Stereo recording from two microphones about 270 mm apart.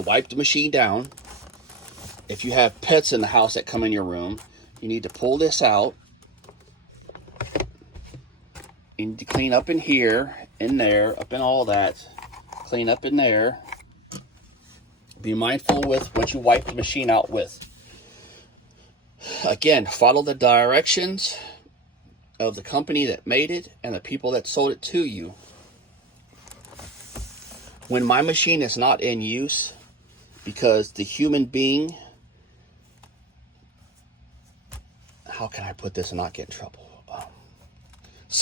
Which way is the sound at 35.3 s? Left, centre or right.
Centre.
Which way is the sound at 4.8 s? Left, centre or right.
Centre.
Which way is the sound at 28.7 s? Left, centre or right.
Centre.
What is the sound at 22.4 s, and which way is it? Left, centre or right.
Speech, centre.